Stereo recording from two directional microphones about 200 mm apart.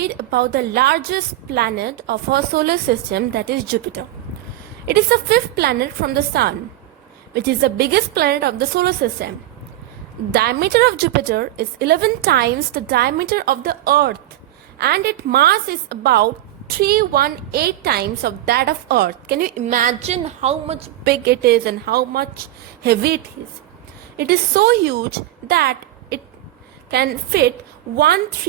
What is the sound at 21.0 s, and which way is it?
A woman's voice, 55° right (ahead or behind).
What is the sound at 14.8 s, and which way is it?
A woman's voice, 55° right (ahead or behind).